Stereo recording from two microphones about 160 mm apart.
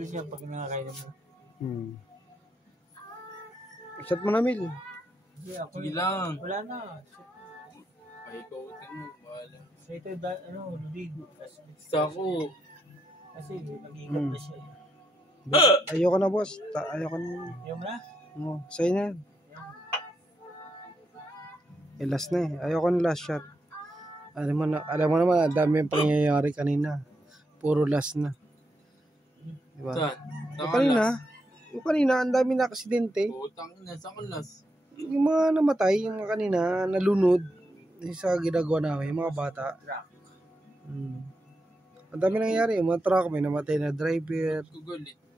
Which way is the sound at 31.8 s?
5° left (ahead or behind).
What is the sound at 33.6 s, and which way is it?
Speech, 25° left (ahead or behind).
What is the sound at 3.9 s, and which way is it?
Music, 15° left (ahead or behind).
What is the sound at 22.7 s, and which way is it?
Speech, centre (ahead or behind).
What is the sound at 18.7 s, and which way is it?
Music, 5° left (ahead or behind).